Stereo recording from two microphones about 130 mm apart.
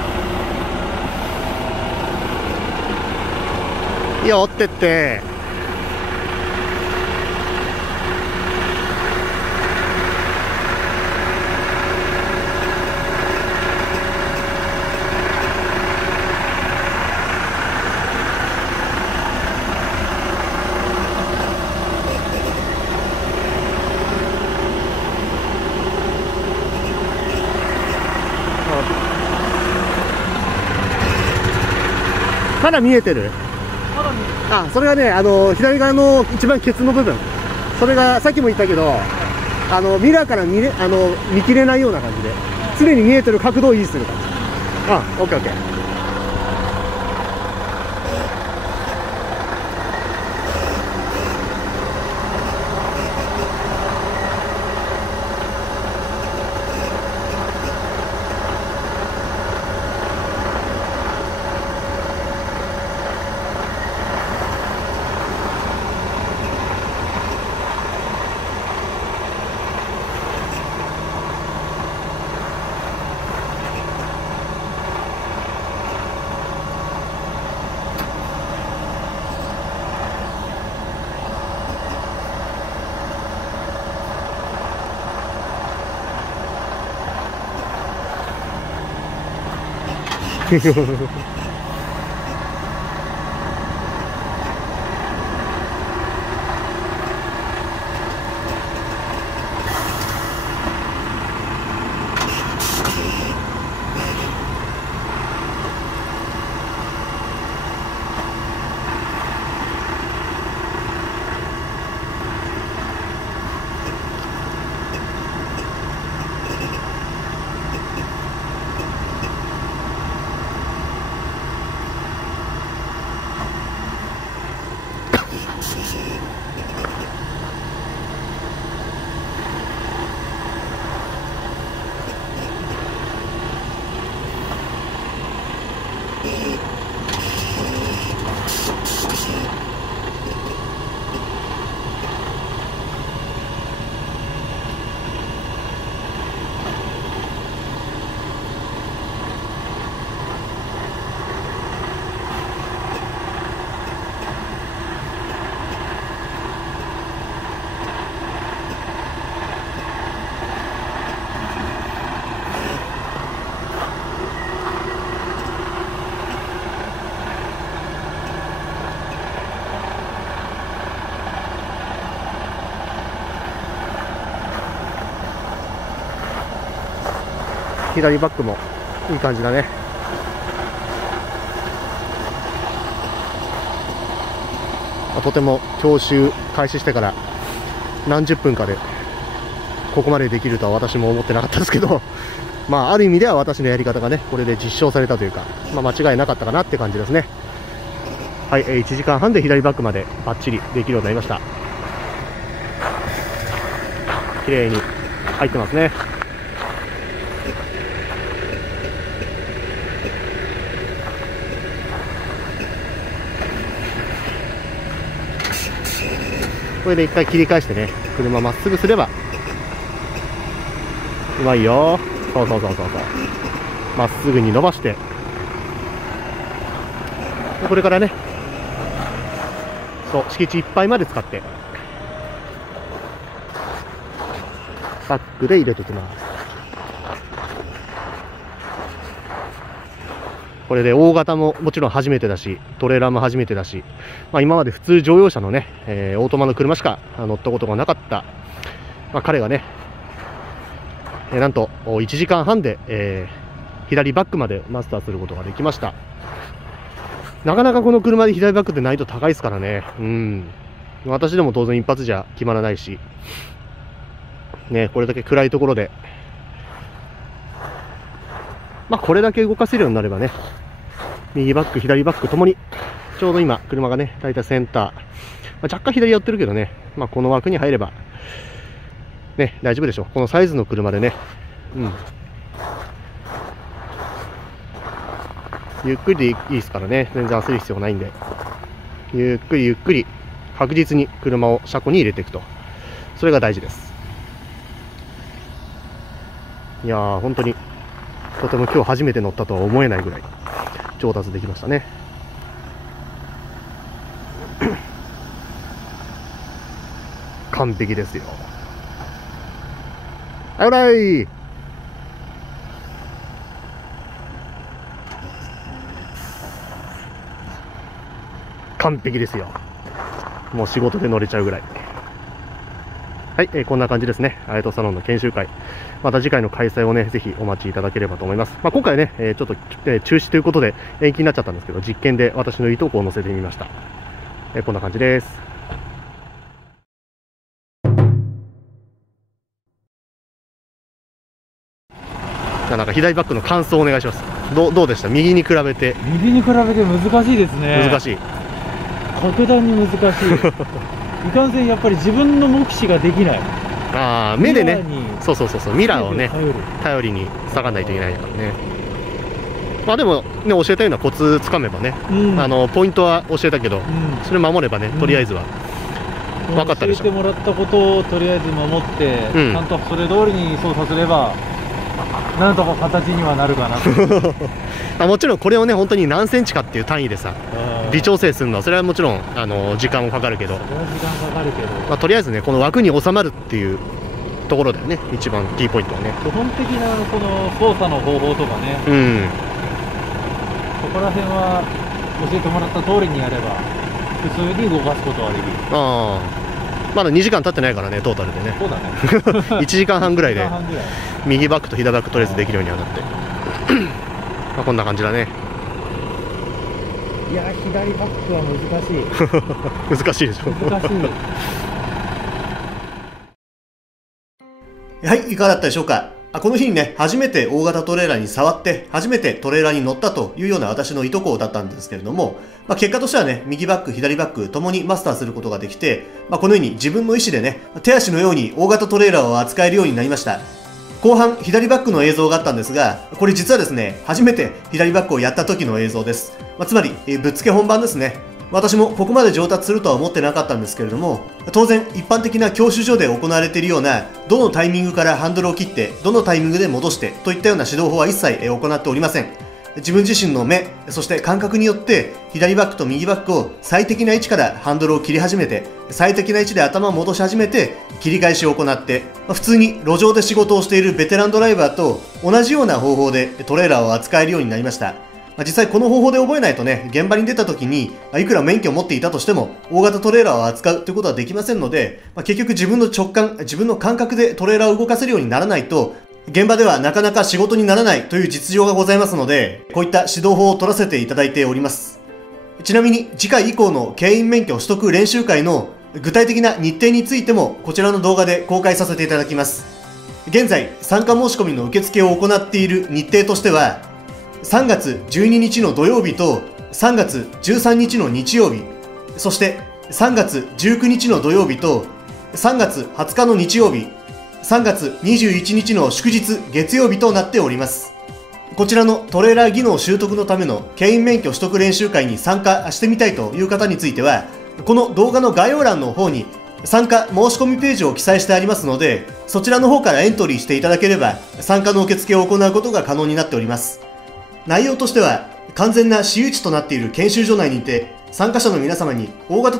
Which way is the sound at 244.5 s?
20° right (ahead or behind).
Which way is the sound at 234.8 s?
25° left (ahead or behind).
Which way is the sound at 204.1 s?
5° left (ahead or behind).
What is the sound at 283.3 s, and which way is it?
Vehicle, 30° left (ahead or behind).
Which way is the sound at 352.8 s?
90° left.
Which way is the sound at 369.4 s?
5° right (ahead or behind).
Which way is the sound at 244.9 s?
10° right (ahead or behind).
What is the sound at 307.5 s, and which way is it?
Speech, 25° left (ahead or behind).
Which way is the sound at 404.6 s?
Centre (ahead or behind).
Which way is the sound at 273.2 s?
10° left (ahead or behind).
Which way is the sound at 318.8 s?
20° left (ahead or behind).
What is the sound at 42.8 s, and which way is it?
Speech, 15° left (ahead or behind).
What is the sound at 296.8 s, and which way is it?
Speech, 15° left (ahead or behind).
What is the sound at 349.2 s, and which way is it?
Speech, 90° left.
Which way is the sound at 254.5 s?
20° left (ahead or behind).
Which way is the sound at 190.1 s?
30° left (ahead or behind).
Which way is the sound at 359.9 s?
5° right (ahead or behind).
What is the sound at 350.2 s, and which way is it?
Speech, 5° left (ahead or behind).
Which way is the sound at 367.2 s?
90° left.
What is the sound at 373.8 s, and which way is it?
Speech, 5° left (ahead or behind).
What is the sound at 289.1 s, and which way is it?
Speech, 5° left (ahead or behind).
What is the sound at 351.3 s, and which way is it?
Speech, 85° left.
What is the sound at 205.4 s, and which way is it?
Speech, 10° left (ahead or behind).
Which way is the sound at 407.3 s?
90° left.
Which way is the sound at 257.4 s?
10° left (ahead or behind).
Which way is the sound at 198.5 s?
20° left (ahead or behind).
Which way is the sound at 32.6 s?
10° left (ahead or behind).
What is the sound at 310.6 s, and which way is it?
Speech, 25° left (ahead or behind).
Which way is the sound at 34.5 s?
20° left (ahead or behind).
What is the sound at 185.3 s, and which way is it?
Speech, 35° left (ahead or behind).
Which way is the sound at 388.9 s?
Centre (ahead or behind).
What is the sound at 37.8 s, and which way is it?
Speech, 20° left (ahead or behind).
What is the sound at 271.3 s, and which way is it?
Speech, 10° left (ahead or behind).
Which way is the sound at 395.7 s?
5° right (ahead or behind).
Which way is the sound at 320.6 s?
20° left (ahead or behind).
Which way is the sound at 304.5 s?
15° left (ahead or behind).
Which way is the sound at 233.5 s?
30° left (ahead or behind).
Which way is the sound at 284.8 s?
30° left (ahead or behind).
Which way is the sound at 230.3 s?
5° left (ahead or behind).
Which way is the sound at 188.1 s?
30° left (ahead or behind).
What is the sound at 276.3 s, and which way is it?
Speech, 10° left (ahead or behind).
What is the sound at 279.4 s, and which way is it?
Speech, centre (ahead or behind).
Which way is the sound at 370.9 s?
25° left (ahead or behind).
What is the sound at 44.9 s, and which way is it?
Speech, 10° left (ahead or behind).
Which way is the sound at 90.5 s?
15° left (ahead or behind).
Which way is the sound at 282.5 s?
30° left (ahead or behind).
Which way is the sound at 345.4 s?
Centre (ahead or behind).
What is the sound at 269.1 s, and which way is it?
Speech, 10° left (ahead or behind).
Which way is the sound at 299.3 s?
20° left (ahead or behind).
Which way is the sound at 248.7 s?
Centre (ahead or behind).